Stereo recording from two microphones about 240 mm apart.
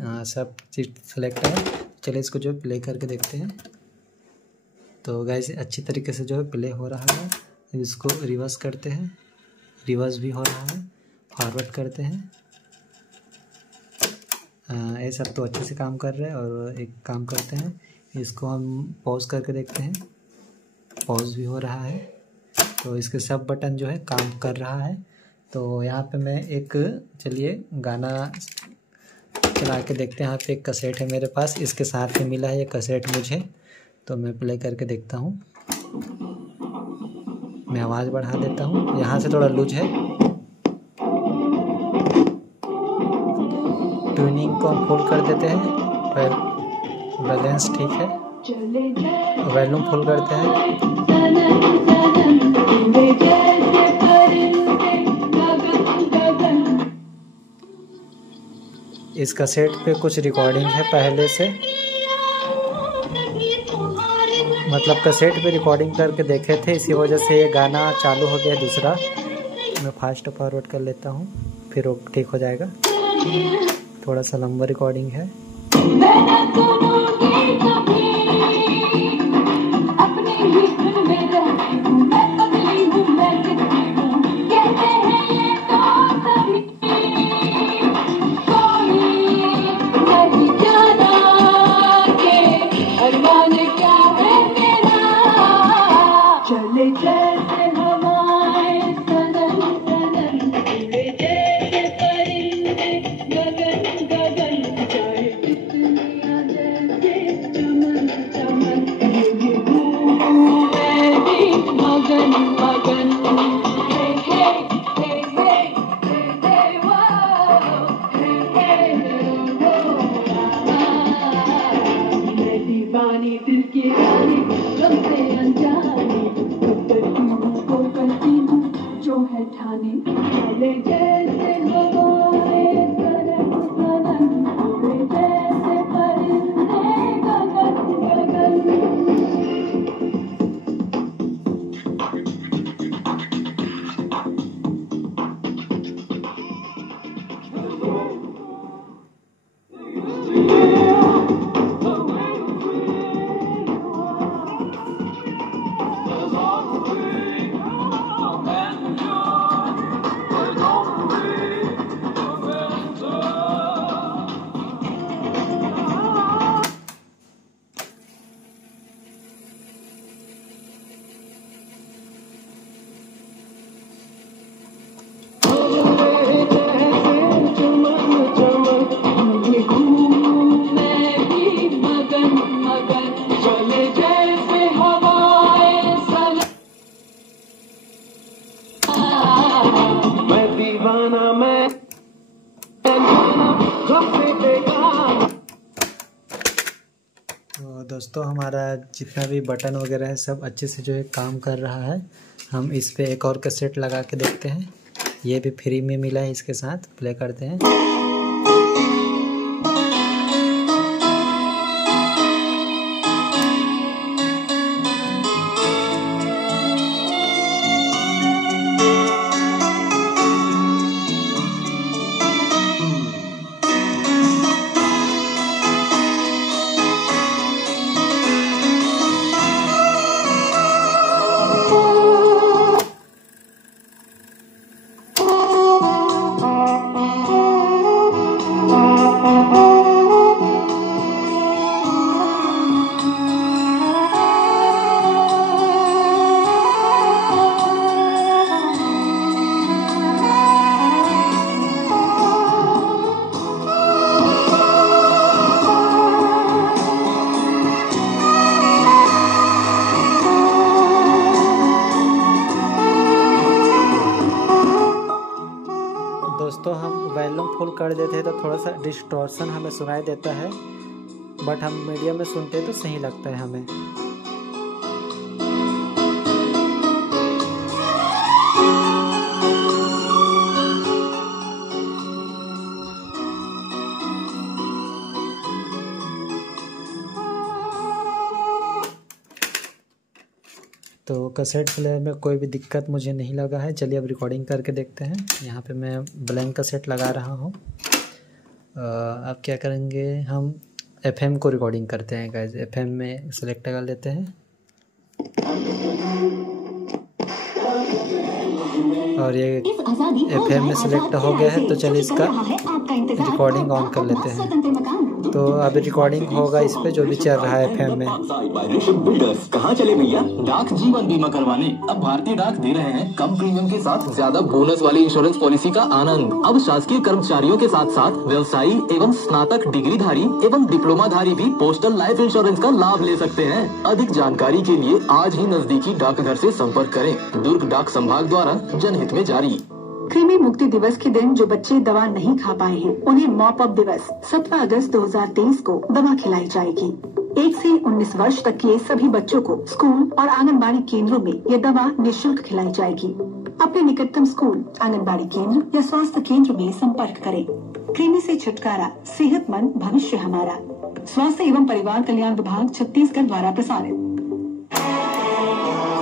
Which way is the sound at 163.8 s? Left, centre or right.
Centre.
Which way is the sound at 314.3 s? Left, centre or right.
Centre.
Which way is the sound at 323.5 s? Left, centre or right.
Centre.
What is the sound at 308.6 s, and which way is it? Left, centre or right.
Music, centre.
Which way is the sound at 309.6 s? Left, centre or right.
Centre.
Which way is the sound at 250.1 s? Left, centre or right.
Centre.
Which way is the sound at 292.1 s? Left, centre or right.
Centre.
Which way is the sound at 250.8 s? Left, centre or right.
Centre.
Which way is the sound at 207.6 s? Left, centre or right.
Centre.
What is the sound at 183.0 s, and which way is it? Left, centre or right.
Music, centre.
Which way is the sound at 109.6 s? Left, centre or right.
Centre.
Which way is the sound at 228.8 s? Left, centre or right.
Centre.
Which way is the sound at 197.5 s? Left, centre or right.
Centre.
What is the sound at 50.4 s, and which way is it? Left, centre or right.
Music, centre.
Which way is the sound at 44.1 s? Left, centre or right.
Centre.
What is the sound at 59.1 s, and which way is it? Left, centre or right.
Speech, centre.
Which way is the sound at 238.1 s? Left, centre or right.
Right.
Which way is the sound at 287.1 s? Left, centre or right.
Centre.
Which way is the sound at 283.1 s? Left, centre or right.
Centre.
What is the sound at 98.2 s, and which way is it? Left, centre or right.
Music, right.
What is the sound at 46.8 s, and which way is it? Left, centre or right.
Music, left.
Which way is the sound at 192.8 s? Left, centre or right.
Centre.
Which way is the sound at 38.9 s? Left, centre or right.
Centre.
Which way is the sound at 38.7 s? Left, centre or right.
Centre.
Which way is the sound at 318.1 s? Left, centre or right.
Centre.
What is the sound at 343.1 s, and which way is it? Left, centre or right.
A woman's voice, centre.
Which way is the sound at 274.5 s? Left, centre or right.
Centre.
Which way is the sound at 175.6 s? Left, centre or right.
Centre.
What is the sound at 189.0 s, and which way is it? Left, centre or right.
Music, centre.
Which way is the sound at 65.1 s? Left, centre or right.
Centre.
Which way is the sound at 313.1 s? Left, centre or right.
Centre.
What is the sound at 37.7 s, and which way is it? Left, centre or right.
Speech, centre.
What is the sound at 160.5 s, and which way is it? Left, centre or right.
Music, centre.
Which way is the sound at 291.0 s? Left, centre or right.
Centre.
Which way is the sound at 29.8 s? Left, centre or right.
Centre.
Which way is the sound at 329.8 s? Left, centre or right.
Centre.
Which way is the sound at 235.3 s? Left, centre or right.
Centre.